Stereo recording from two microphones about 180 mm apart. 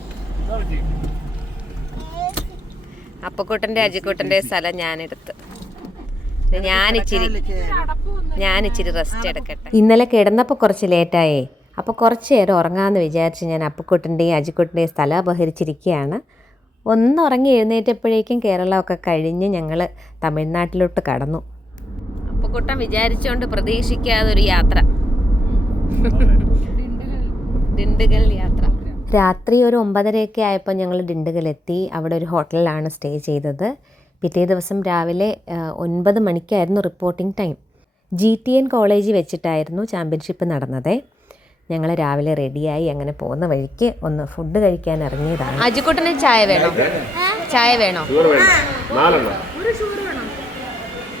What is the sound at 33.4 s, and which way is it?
A woman's voice, 10° right (ahead or behind).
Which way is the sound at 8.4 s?
Centre (ahead or behind).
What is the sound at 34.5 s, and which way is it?
Speech, 15° right (ahead or behind).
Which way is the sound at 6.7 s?
5° right (ahead or behind).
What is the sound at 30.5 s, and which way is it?
A woman's voice, 20° right (ahead or behind).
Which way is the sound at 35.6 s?
25° right (ahead or behind).